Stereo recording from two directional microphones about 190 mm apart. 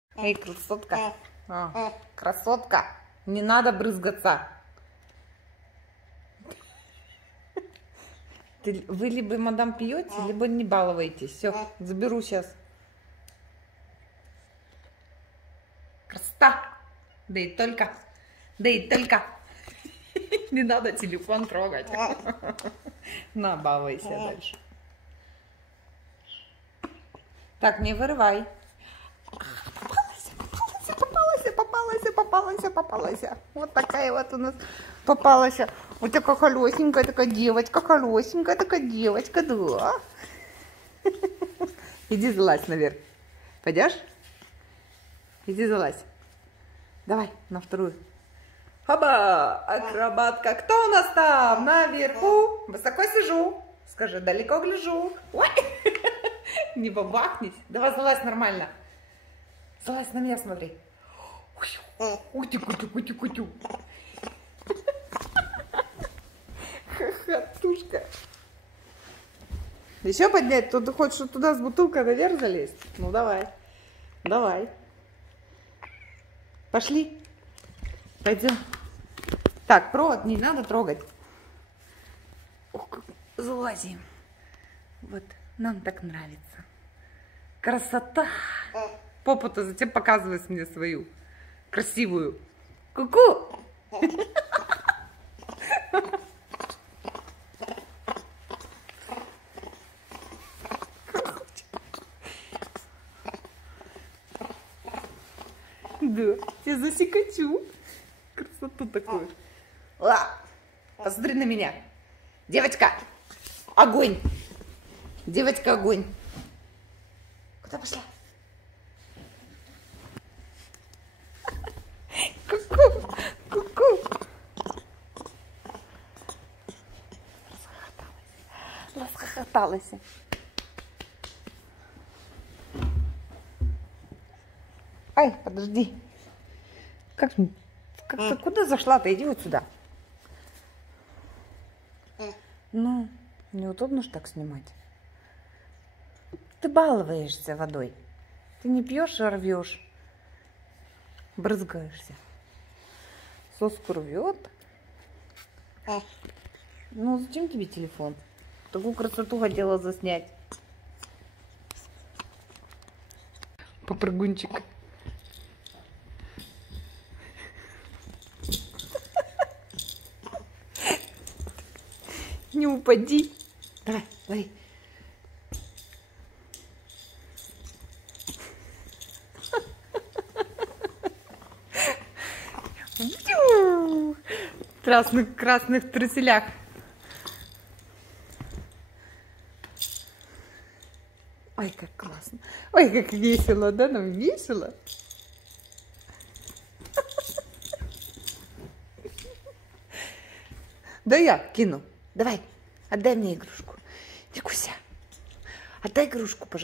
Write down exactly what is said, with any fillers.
Эй, красотка. А, красотка. Не надо брызгаться. Ты, вы либо, мадам, пьете, либо не балуетесь. Все, заберу сейчас. Красота. Да и только. Да и только. Не надо телефон трогать. На, балуйся дальше. Так, не вырывай. Попалась, попалась, попалась, попалась, попалась. Вот такая вот у нас попалась. Вот такая холесенькая такая девочка, холесенькая такая девочка, да. Иди залазь наверх. Пойдешь? Иди залазь. Давай на вторую. Хаба! Акробатка. Кто у нас там? Наверху. Высоко сижу. Скажи, далеко гляжу. Ой! Не бабахнись. Давай залазь нормально. Залазь на меня, смотри. Утю-кутю-кутю-кутю. Хохотушка. Еще поднять? То ты хочешь туда с бутылкой наверх залезть? Ну давай. Давай. Пошли. Пойдем. Так, провод не надо трогать. Ох, как залазим. Вот, нам так нравится. Красота. Попу-то затем показывай мне свою. Красивую. Ку-ку. Да, я засекачу. Красоту такую. Ла, посмотри на меня. Девочка, огонь. Девочка, огонь. Куда пошла? Ку-ку, ку-ку. Расхохоталась. Ай, подожди. Как, как ты куда зашла-то? Иди вот сюда. Ну, неудобно ж так снимать. Ты балуешься водой. Ты не пьешь, а рвешь. Брызгаешься. Соску рвет. Ну, зачем тебе телефон? Такую красоту хотела заснять. Попрыгунчик. Не упади. Давай, лови. В красных, красных труселях. Ой, как классно. Ой, как весело, да? Нам весело. Да я кину. Давай, отдай мне игрушку. Не куся. Отдай игрушку, пожалуйста.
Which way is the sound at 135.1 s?
20° left (ahead or behind).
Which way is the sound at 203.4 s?
10° right (ahead or behind).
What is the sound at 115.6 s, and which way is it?
Speech, 35° right (ahead or behind).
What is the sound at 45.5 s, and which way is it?
Speech, 20° right (ahead or behind).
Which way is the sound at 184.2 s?
5° right (ahead or behind).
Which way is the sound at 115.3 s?
20° right (ahead or behind).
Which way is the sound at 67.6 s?
45° right (ahead or behind).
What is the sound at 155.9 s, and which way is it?
Speech, 30° left (ahead or behind).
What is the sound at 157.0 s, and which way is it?
A woman's voice, 30° right (ahead or behind).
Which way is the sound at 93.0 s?
10° right (ahead or behind).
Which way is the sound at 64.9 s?
15° right (ahead or behind).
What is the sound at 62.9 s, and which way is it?
Speech, 25° right (ahead or behind).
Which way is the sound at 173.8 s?
10° right (ahead or behind).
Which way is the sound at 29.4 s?
30° right (ahead or behind).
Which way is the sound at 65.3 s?
30° right (ahead or behind).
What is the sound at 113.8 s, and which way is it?
A woman's voice, 35° right (ahead or behind).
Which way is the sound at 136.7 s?
40° left (ahead or behind).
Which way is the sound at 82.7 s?
5° right (ahead or behind).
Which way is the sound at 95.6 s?
15° right (ahead or behind).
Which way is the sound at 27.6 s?
30° right (ahead or behind).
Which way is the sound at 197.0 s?
15° right (ahead or behind).